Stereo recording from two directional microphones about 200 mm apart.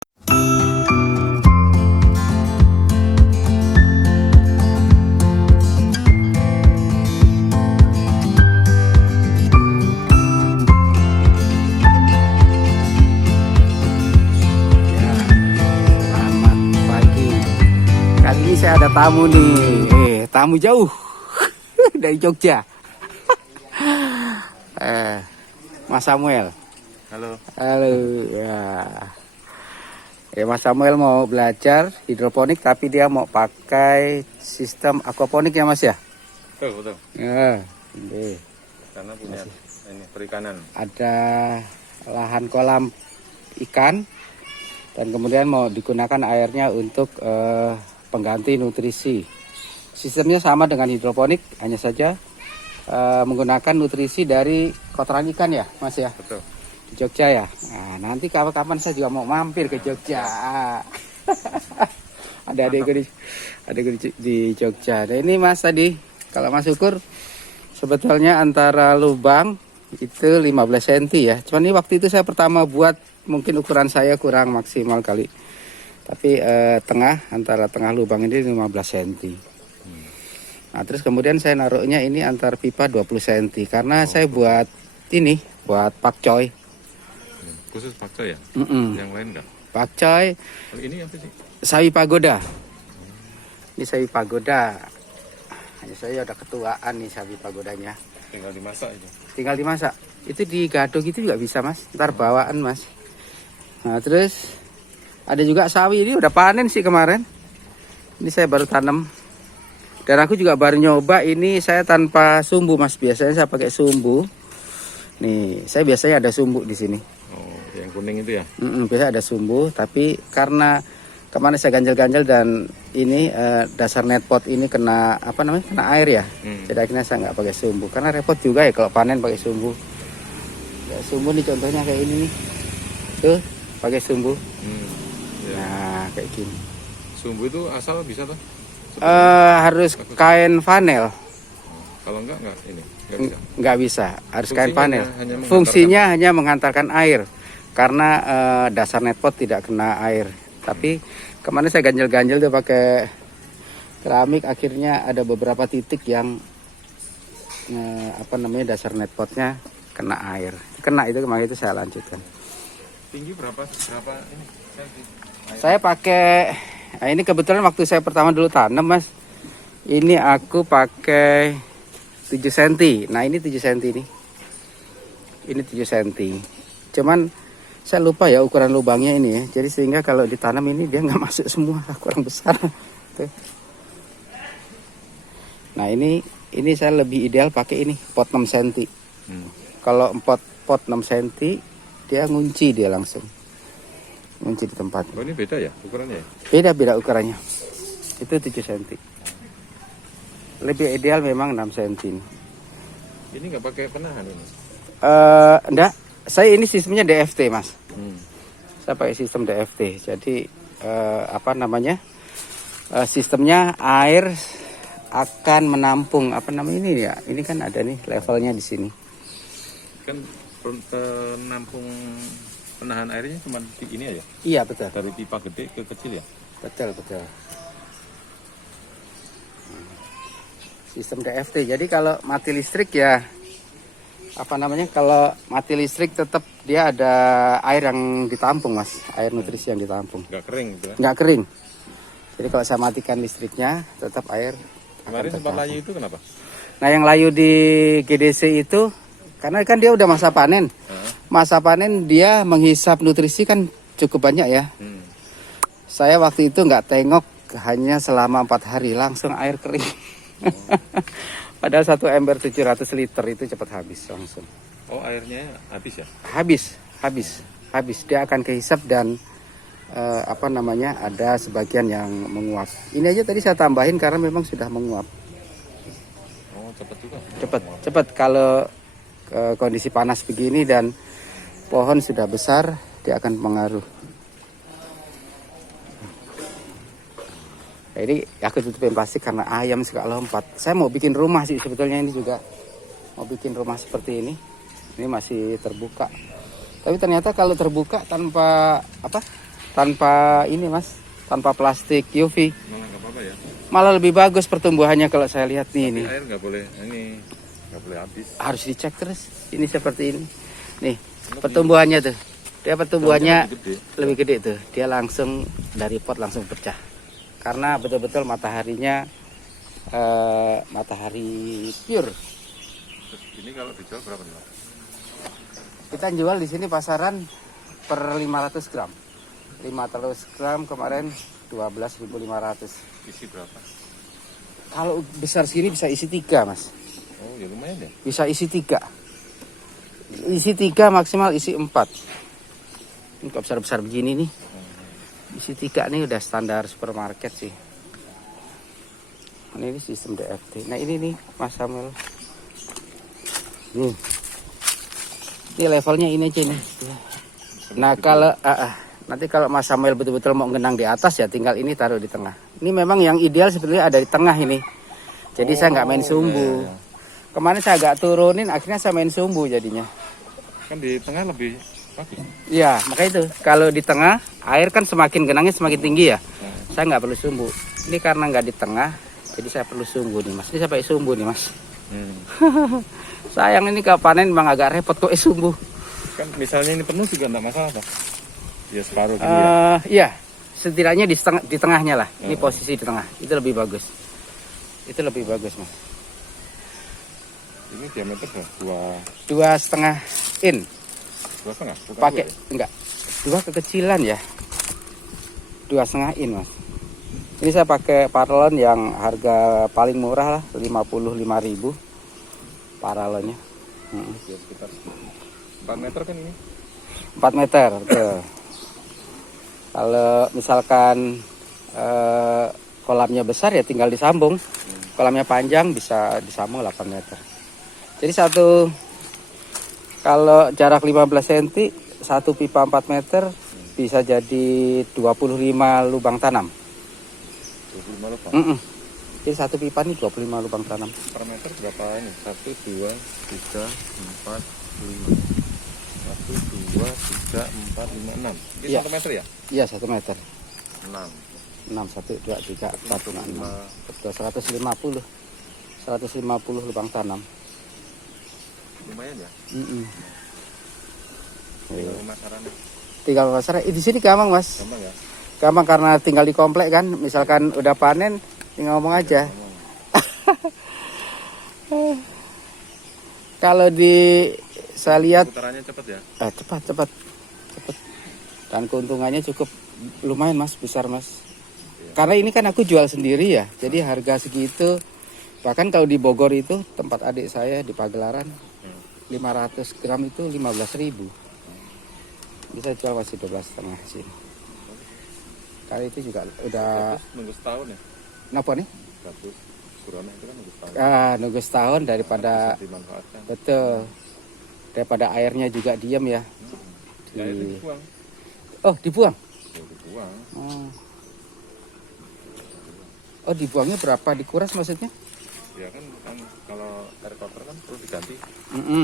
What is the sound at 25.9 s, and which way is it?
Speech, 35° right (ahead or behind).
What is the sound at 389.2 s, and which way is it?
Speech, 5° right (ahead or behind).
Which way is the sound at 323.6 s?
Centre (ahead or behind).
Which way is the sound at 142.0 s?
55° left (ahead or behind).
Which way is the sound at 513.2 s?
50° right (ahead or behind).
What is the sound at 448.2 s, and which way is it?
Speech, 40° right (ahead or behind).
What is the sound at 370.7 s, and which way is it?
Speech, 50° right (ahead or behind).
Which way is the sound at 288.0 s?
Centre (ahead or behind).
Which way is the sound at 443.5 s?
10° right (ahead or behind).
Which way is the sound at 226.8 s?
15° left (ahead or behind).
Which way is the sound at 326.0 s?
20° left (ahead or behind).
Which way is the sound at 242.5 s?
20° right (ahead or behind).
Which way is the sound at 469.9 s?
20° right (ahead or behind).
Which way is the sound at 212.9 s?
5° left (ahead or behind).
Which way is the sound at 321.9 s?
25° left (ahead or behind).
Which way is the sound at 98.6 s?
35° left (ahead or behind).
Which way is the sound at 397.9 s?
40° right (ahead or behind).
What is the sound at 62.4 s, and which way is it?
Speech, 35° right (ahead or behind).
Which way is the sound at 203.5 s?
45° left (ahead or behind).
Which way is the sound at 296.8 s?
20° right (ahead or behind).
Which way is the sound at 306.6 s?
50° left (ahead or behind).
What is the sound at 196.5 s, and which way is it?
Speech, 20° right (ahead or behind).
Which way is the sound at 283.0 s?
20° right (ahead or behind).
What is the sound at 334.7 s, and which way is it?
Speech, 25° left (ahead or behind).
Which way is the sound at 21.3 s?
25° right (ahead or behind).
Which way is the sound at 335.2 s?
50° left (ahead or behind).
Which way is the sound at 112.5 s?
25° left (ahead or behind).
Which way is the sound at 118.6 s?
20° left (ahead or behind).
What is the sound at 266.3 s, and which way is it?
Speech, centre (ahead or behind).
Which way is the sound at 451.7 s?
30° right (ahead or behind).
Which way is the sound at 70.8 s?
25° right (ahead or behind).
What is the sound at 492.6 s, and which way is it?
Speech, 40° right (ahead or behind).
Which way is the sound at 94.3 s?
5° right (ahead or behind).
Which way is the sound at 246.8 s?
10° right (ahead or behind).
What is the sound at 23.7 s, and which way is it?
Gasp, 25° right (ahead or behind).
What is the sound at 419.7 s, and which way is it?
Speech, 10° right (ahead or behind).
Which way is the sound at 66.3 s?
45° right (ahead or behind).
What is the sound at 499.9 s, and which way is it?
Speech, 35° right (ahead or behind).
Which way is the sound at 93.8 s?
15° right (ahead or behind).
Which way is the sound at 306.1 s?
50° left (ahead or behind).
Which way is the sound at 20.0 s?
30° right (ahead or behind).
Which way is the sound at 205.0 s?
10° right (ahead or behind).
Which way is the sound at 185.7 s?
30° right (ahead or behind).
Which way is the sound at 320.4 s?
40° left (ahead or behind).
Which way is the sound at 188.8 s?
20° right (ahead or behind).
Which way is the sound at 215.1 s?
20° left (ahead or behind).